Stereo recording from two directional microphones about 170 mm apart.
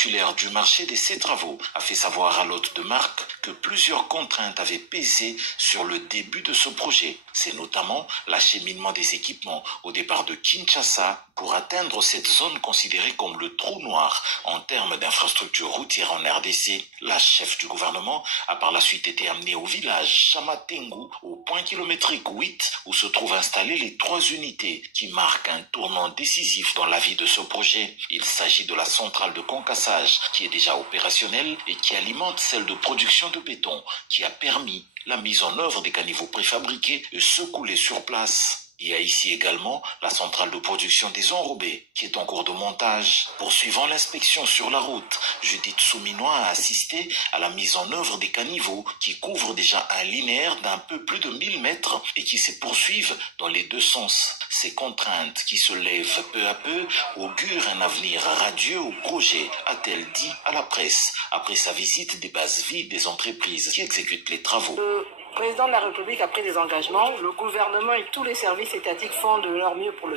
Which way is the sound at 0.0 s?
40° right (ahead or behind).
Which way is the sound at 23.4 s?
45° right (ahead or behind).